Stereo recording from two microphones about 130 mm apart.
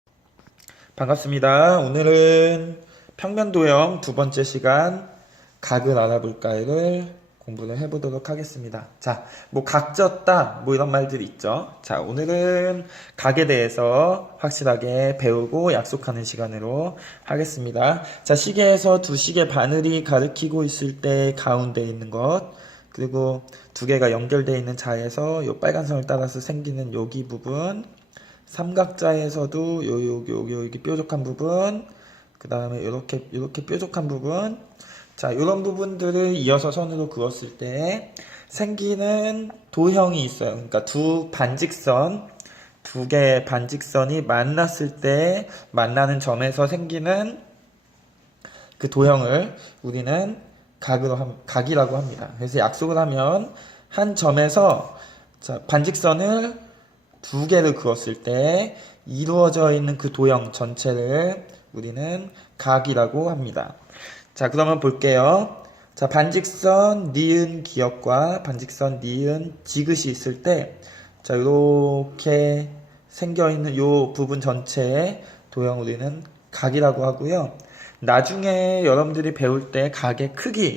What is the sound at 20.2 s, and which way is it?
A man's voice, 40° right (ahead or behind).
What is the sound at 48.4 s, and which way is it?
A man's voice, 40° right (ahead or behind).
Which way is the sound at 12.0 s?
30° left (ahead or behind).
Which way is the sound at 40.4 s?
40° right (ahead or behind).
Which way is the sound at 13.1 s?
15° right (ahead or behind).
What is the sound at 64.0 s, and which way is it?
Speech, centre (ahead or behind).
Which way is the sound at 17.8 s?
55° right (ahead or behind).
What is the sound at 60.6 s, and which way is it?
Speech, 35° right (ahead or behind).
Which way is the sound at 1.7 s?
35° right (ahead or behind).